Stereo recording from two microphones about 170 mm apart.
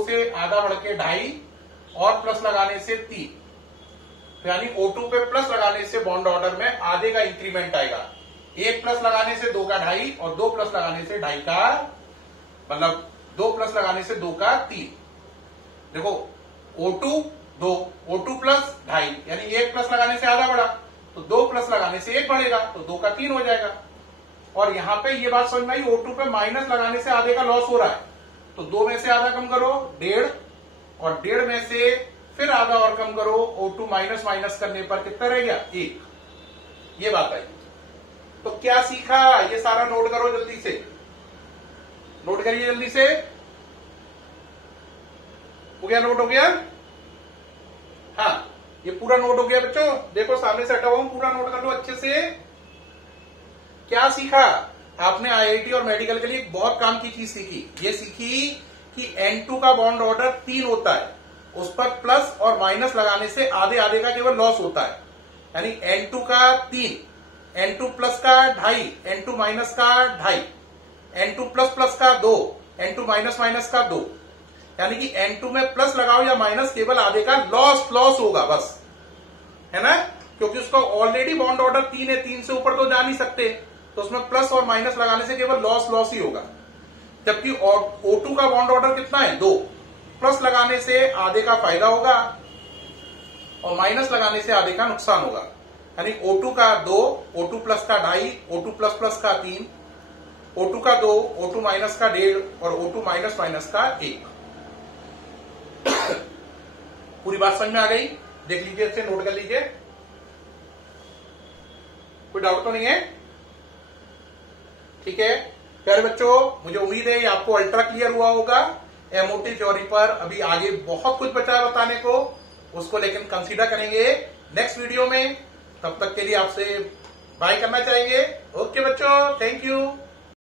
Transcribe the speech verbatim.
से आधा बढ़ के ढाई और प्लस लगाने से तीन, यानी O टू पे प्लस लगाने से बॉन्ड ऑर्डर में आधे का इंक्रीमेंट आएगा। एक प्लस लगाने से दो का ढाई और दो प्लस लगाने से ढाई का, मतलब दो प्लस लगाने से दो का तीन। देखो O टू दो, O टू प्लस ढाई, यानी एक प्लस लगाने से आधा बढ़ा, तो दो प्लस लगाने से एक बढ़ेगा, तो दो का तीन हो जाएगा। और यहां पे ये बात समझ में आई, O टू पे माइनस लगाने से आधे का लॉस हो रहा है, तो दो में से आधा कम करो डेढ़, और डेढ़ में से फिर आधा और कम करो, O टू माइनस माइनस करने पर कितना रह गया, एक। ये बात आई। तो क्या सीखा, ये सारा नोट करो जल्दी से, नोट करिए जल्दी से। हो गया, नोट हो गया? हाँ, ये पूरा नोट हो गया बच्चों। देखो सामने से हटा हुआ हूं, पूरा नोट कर लो अच्छे से। क्या सीखा आपने? आईआईटी और मेडिकल के लिए बहुत काम की चीज सीखी। ये सीखी कि एन टू का बॉन्ड ऑर्डर तीन होता है, उस पर प्लस और माइनस लगाने से आधे आधे का केवल लॉस होता है, यानी एन टू का तीन, एन टू प्लस का ढाई, एन टू माइनस का ढाई, एन टू प्लस प्लस का दो, एन टू माइनस माइनस का दो, यानी कि एन टू में प्लस लगाओ या माइनस केवल आधे का लॉस लॉस होगा बस, है ना, क्योंकि उसका ऑलरेडी बॉन्ड ऑर्डर तीन है, तीन से ऊपर तो जा नहीं सकते, तो उसमें प्लस और माइनस लगाने से केवल लॉस लॉस ही होगा। जबकि O टू का बॉन्ड ऑर्डर कितना है, दो, प्लस लगाने से आधे का फायदा होगा और माइनस लगाने से आधे का नुकसान होगा, यानी O टू का दो, O टू प्लस का ढाई, O टू प्लस प्लस का तीन, O टू का दो, O टू माइनस का डेढ़ और O टू माइनस माइनस का एक। पूरी बात समझ में आ गई? देख लीजिए, इसे नोट कर लीजिए। कोई डाउट तो नहीं है? ठीक है प्यारे बच्चों, मुझे उम्मीद है ये आपको अल्ट्रा क्लियर हुआ होगा। एमओटी थ्योरी पर अभी आगे बहुत कुछ बचा है बताने को, उसको लेकिन कंसीडर करेंगे नेक्स्ट वीडियो में। तब तक के लिए आपसे बाय करना चाहेंगे। ओके बच्चों, थैंक यू।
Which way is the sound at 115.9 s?
15° right (ahead or behind).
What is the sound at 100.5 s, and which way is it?
A man's voice, 15° right (ahead or behind).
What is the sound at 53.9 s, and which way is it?
A man's voice, 15° right (ahead or behind).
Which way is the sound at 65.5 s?
15° right (ahead or behind).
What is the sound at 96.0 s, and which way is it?
A man's voice, 15° right (ahead or behind).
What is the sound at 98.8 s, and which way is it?
A man's voice, 15° right (ahead or behind).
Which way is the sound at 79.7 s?
15° right (ahead or behind).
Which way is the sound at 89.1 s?
15° right (ahead or behind).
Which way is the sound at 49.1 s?
15° right (ahead or behind).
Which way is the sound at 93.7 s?
15° right (ahead or behind).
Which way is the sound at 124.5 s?
15° right (ahead or behind).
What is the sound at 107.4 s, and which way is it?
A man's voice, 10° right (ahead or behind).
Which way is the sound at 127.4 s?
15° right (ahead or behind).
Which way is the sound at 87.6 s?
15° right (ahead or behind).